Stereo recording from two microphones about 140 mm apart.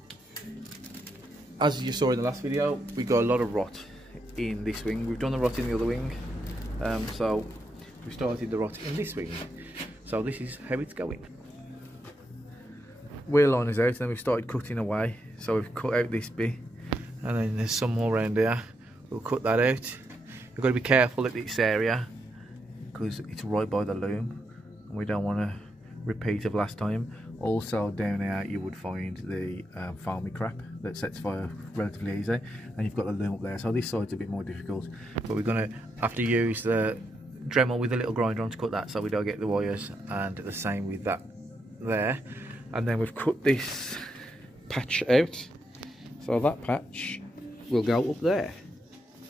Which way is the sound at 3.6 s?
5° left (ahead or behind).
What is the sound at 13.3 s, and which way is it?
Speech, 20° left (ahead or behind).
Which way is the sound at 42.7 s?
5° left (ahead or behind).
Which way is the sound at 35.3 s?
15° right (ahead or behind).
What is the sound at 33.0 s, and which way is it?
Speech, 5° left (ahead or behind).